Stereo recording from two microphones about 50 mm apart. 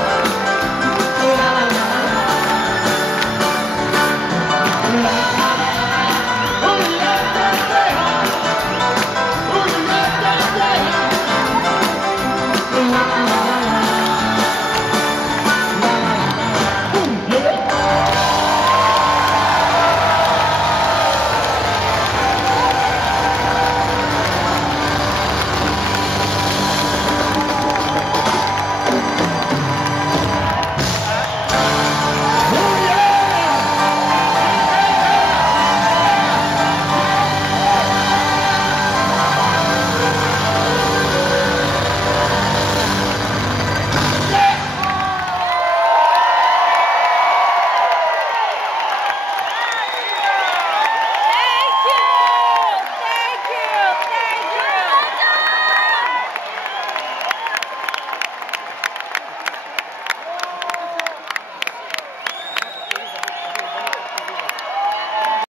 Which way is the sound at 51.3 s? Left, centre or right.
Centre.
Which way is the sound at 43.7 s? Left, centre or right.
Centre.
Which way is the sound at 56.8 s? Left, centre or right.
Right.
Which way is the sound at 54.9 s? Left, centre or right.
Right.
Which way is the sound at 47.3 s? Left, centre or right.
Centre.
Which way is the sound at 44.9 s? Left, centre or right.
Right.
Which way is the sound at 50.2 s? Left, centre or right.
Centre.